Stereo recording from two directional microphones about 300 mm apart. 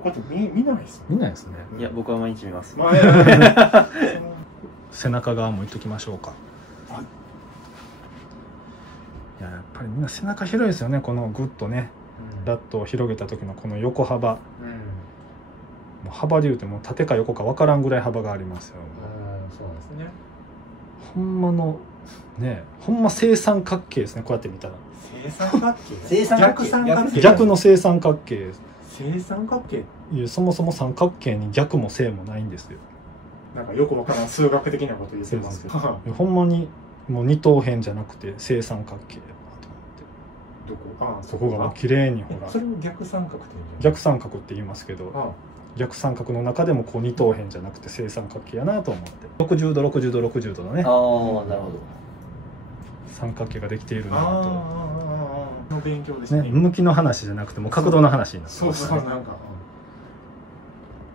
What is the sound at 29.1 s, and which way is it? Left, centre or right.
Speech, centre.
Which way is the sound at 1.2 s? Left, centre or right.
Centre.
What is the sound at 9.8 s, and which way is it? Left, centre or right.
Speech, centre.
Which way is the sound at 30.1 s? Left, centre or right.
Centre.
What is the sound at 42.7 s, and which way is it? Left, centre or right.
Speech, left.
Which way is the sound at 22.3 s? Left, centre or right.
Centre.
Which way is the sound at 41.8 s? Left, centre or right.
Centre.